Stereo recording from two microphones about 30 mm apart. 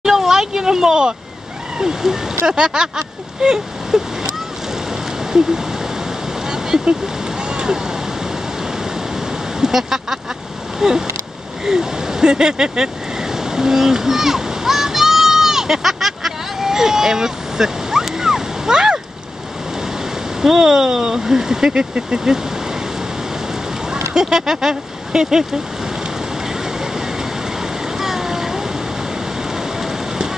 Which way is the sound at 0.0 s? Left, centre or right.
Centre.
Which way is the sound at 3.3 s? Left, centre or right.
Right.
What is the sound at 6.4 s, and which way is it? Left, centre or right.
Vehicle, right.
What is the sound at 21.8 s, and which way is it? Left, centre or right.
Speech, right.